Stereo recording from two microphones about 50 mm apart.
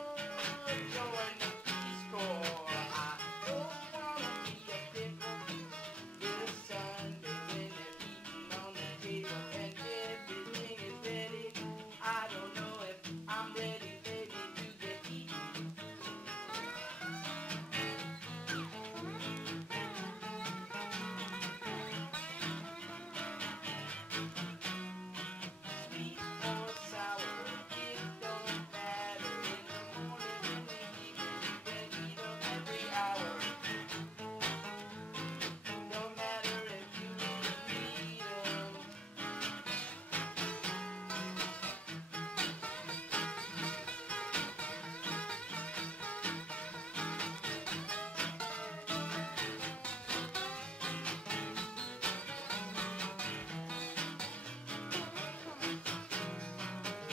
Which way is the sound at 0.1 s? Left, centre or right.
Left.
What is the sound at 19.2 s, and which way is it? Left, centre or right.
Music, left.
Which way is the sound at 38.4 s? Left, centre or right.
Left.